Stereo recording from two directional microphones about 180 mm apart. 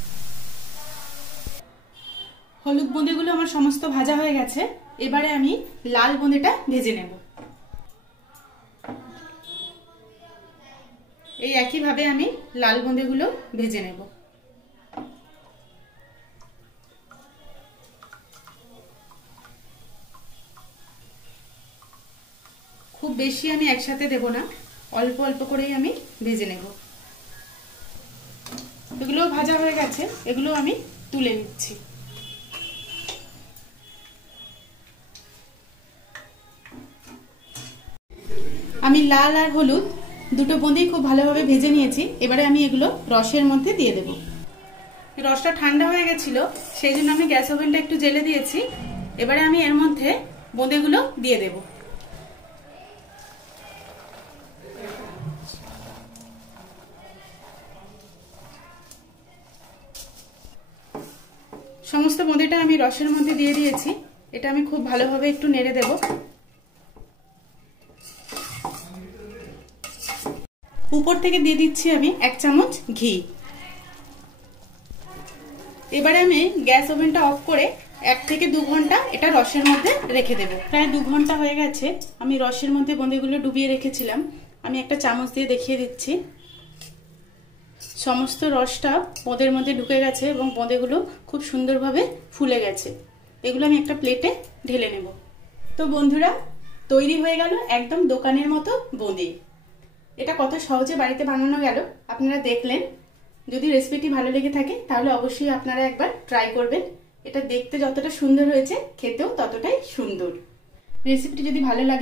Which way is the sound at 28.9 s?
20° right (ahead or behind).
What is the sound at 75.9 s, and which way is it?
A woman's voice, 45° left (ahead or behind).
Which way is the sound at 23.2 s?
55° left (ahead or behind).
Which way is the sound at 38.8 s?
40° left (ahead or behind).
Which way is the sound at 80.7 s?
30° left (ahead or behind).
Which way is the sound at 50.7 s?
60° left (ahead or behind).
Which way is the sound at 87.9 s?
30° left (ahead or behind).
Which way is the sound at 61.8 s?
50° left (ahead or behind).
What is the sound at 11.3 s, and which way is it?
A woman's voice, 55° left (ahead or behind).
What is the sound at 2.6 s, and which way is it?
A woman's voice, 30° left (ahead or behind).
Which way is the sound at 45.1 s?
50° left (ahead or behind).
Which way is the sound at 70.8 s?
40° left (ahead or behind).